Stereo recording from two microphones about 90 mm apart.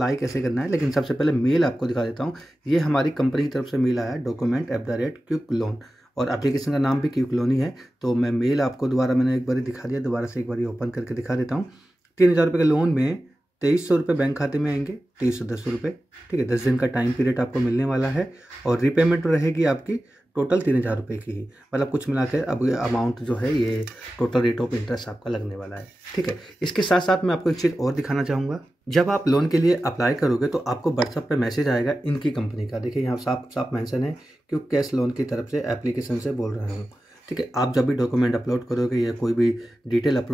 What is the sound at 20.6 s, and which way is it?
Speech, 20° right (ahead or behind).